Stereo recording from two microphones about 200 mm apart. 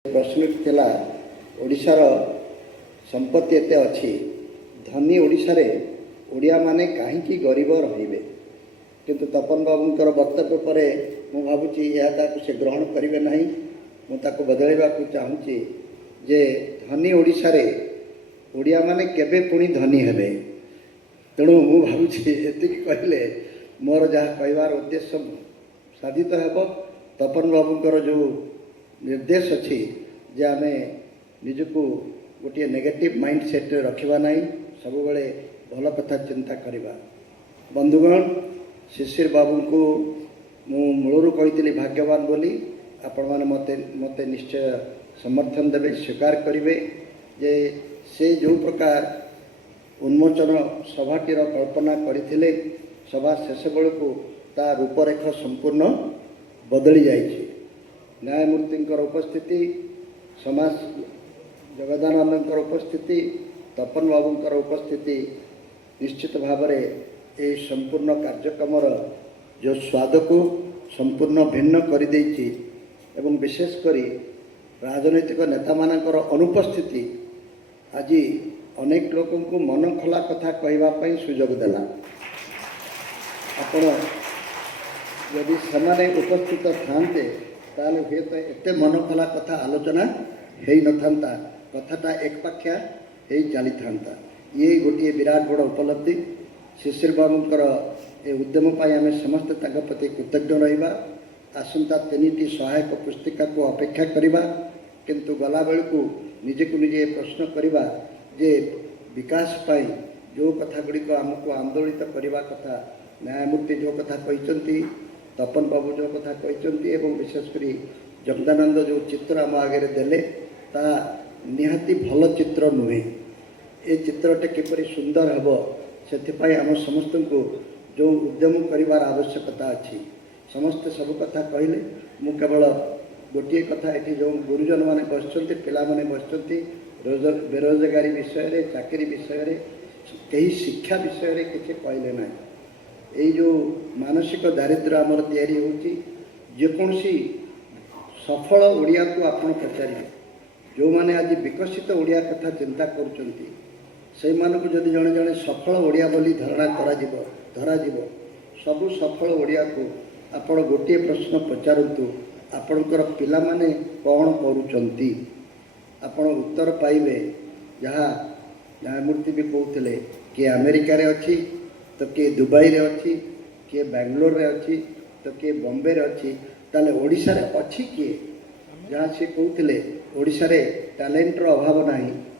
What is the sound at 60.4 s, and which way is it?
A man's voice, 35° right (ahead or behind).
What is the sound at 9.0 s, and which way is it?
A man's voice, 30° right (ahead or behind).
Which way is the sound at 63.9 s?
35° right (ahead or behind).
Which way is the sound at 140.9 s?
45° right (ahead or behind).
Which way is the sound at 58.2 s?
35° right (ahead or behind).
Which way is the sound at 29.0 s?
35° right (ahead or behind).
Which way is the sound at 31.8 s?
35° right (ahead or behind).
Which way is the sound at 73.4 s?
35° right (ahead or behind).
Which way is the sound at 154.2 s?
45° right (ahead or behind).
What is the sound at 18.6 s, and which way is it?
A man's voice, 35° right (ahead or behind).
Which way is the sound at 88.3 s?
45° right (ahead or behind).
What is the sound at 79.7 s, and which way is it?
A man's voice, 35° right (ahead or behind).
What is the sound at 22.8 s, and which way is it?
A man's voice, 35° right (ahead or behind).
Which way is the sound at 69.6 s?
35° right (ahead or behind).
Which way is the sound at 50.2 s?
40° right (ahead or behind).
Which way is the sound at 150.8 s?
45° right (ahead or behind).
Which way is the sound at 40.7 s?
35° right (ahead or behind).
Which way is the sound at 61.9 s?
35° right (ahead or behind).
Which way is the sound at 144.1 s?
50° right (ahead or behind).